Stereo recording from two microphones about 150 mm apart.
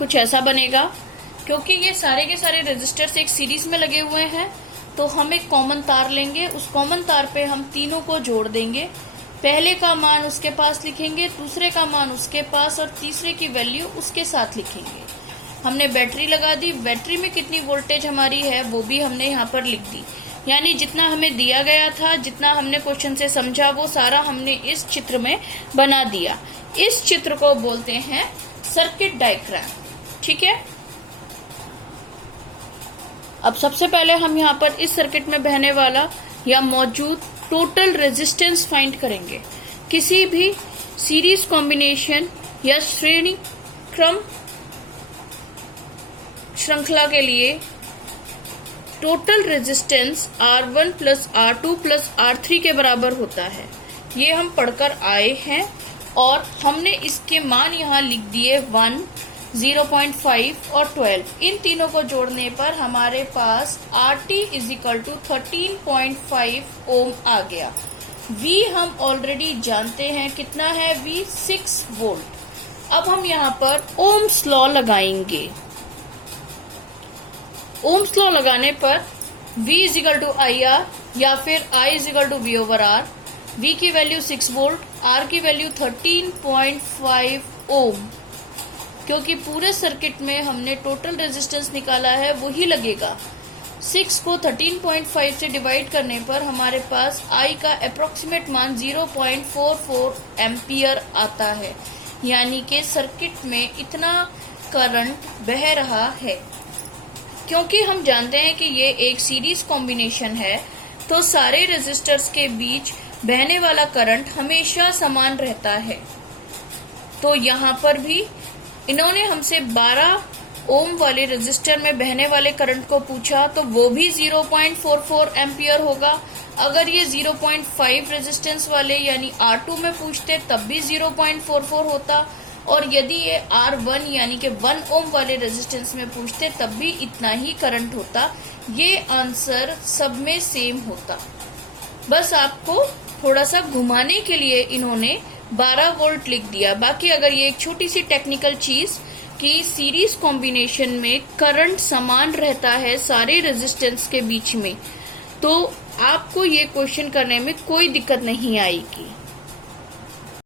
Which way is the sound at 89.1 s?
60° left (ahead or behind).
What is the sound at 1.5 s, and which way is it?
A woman's voice, 70° left (ahead or behind).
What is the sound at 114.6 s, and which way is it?
A woman's voice, 70° left (ahead or behind).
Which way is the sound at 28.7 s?
55° left (ahead or behind).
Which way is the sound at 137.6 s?
65° left (ahead or behind).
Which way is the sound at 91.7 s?
60° left (ahead or behind).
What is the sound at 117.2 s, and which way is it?
A woman's voice, 70° left (ahead or behind).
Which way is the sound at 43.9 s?
75° left (ahead or behind).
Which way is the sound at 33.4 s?
45° left (ahead or behind).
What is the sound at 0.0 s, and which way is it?
A woman's voice, 55° left (ahead or behind).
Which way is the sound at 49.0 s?
65° left (ahead or behind).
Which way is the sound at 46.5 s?
70° left (ahead or behind).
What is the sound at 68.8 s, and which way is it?
A woman's voice, 55° left (ahead or behind).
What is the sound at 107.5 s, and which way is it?
A woman's voice, 65° left (ahead or behind).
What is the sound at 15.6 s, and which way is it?
A woman's voice, 60° left (ahead or behind).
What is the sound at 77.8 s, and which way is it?
A woman's voice, 55° left (ahead or behind).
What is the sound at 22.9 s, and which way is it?
A woman's voice, 60° left (ahead or behind).